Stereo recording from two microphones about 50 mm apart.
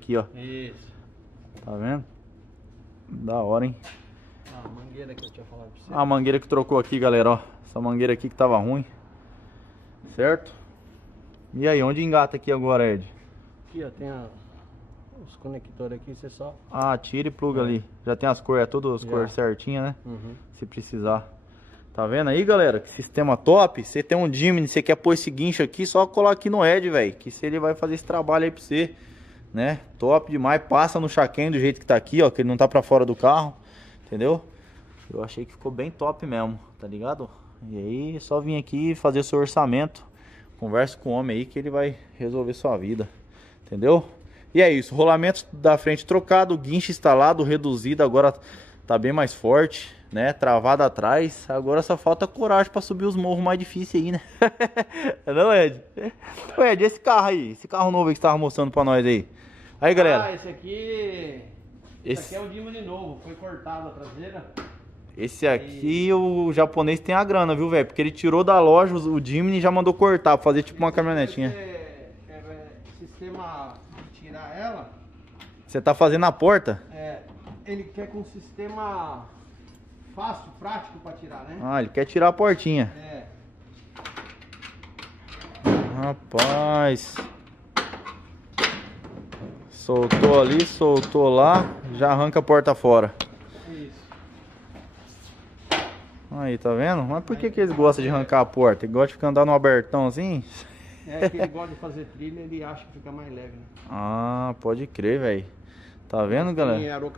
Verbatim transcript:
Aqui, ó. Isso. Tá vendo? Da hora, hein? Ah, a mangueira que eu tinha falado pra você. A mangueira que trocou aqui, galera, ó. Essa mangueira aqui que tava ruim. Certo? E aí, onde engata aqui agora, Ed? Aqui, ó, tem a, os conectores aqui, você só... Ah, tira e pluga é. ali. Já tem as cores, todas as Já. cores certinhas, né? Uhum. Se precisar. Tá vendo aí, galera? Que sistema top. Você tem um Jimny, você quer pôr esse guincho aqui, só colar aqui no Ed, velho. Que se ele vai fazer esse trabalho aí pra você, né? Top demais. Passa no chaquém do jeito que tá aqui, ó. Que ele não tá pra fora do carro. Entendeu? Eu achei que ficou bem top mesmo, tá ligado? E aí, só vir aqui fazer o seu orçamento. Conversa com o homem aí que ele vai resolver sua vida. Entendeu? E é isso. Rolamento da frente trocado, guincho instalado, reduzido. Agora tá bem mais forte, né? Travado atrás. Agora só falta coragem pra subir os morros mais difíceis aí, né? Não, Ed? Ô, Ed, esse carro aí, esse carro novo aí que você tava mostrando pra nós aí. Aí, galera. Ah, esse aqui... Esse, esse aqui é um Jimny novo, foi cortado a traseira. Esse aqui, e... o japonês tem a grana, viu, velho? Porque ele tirou da loja o Jimny e já mandou cortar pra fazer tipo uma caminhonetinha. É, é, é, sistema de tirar ela. Você tá fazendo a porta? É, ele quer com um sistema fácil, prático pra tirar, né? Ah, ele quer tirar a portinha. É. Rapaz. Soltou ali, soltou lá, já arranca a porta fora. Isso. Aí, tá vendo? Mas por que que eles gostam de arrancar a porta? Eles gostam de ficar andando no abertão assim? É que ele gosta de fazer trilha, ele acha que fica mais leve, né? Ah, pode crer, velho. Tá vendo, galera?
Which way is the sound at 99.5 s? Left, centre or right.
Centre.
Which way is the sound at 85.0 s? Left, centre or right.
Right.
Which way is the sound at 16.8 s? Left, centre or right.
Left.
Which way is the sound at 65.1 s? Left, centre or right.
Centre.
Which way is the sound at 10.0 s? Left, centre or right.
Left.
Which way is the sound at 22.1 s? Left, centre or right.
Left.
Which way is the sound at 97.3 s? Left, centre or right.
Left.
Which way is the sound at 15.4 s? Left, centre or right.
Right.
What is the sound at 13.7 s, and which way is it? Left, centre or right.
Speech, right.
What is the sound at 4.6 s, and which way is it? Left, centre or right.
Speech, right.